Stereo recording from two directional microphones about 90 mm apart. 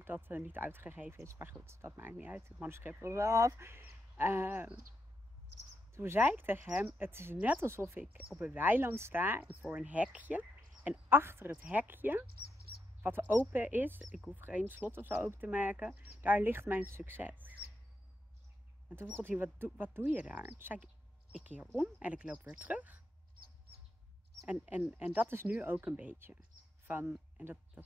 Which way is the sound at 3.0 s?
35° right (ahead or behind).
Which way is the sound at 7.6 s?
30° right (ahead or behind).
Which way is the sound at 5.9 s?
25° right (ahead or behind).